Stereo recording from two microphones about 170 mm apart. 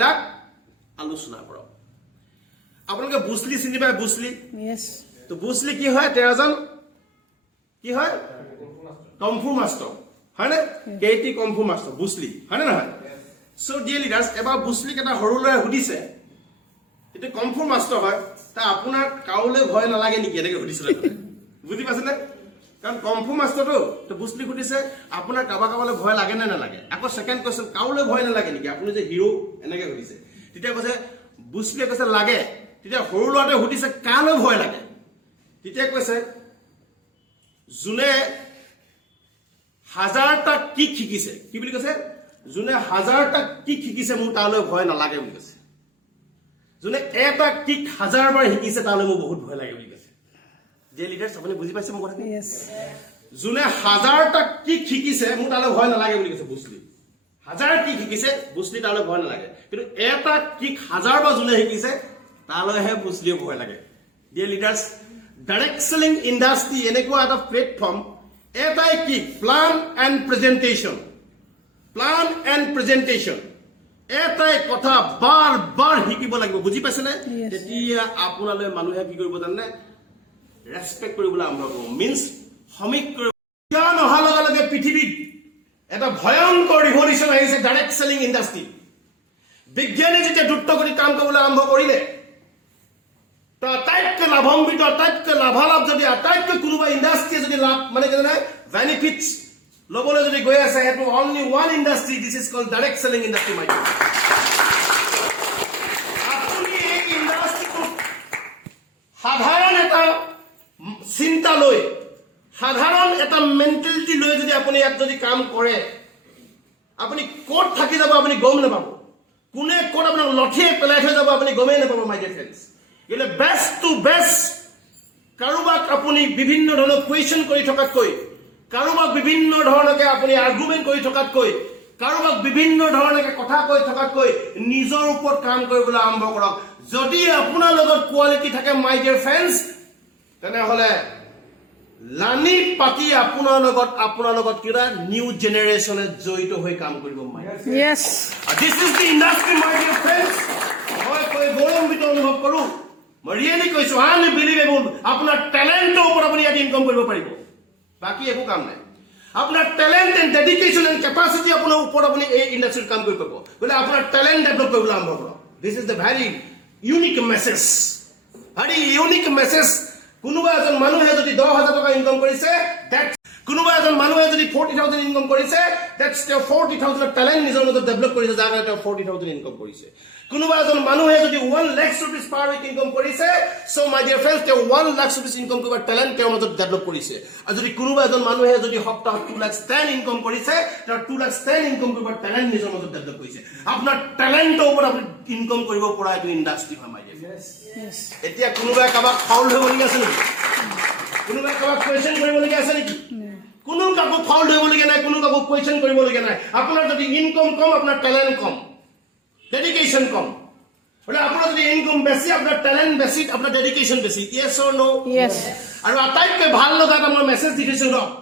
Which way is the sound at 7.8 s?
15° left (ahead or behind).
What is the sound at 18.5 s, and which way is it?
A man's voice, 5° left (ahead or behind).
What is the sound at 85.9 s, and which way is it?
A man's voice, 20° left (ahead or behind).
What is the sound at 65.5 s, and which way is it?
A man's voice, 15° left (ahead or behind).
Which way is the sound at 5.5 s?
15° left (ahead or behind).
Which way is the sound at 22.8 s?
10° left (ahead or behind).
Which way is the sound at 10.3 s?
10° left (ahead or behind).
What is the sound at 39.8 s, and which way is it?
Speech, 10° left (ahead or behind).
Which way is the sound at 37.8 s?
10° left (ahead or behind).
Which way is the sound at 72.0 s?
10° left (ahead or behind).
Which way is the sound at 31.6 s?
10° left (ahead or behind).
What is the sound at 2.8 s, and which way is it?
A man's voice, 10° left (ahead or behind).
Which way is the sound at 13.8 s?
5° left (ahead or behind).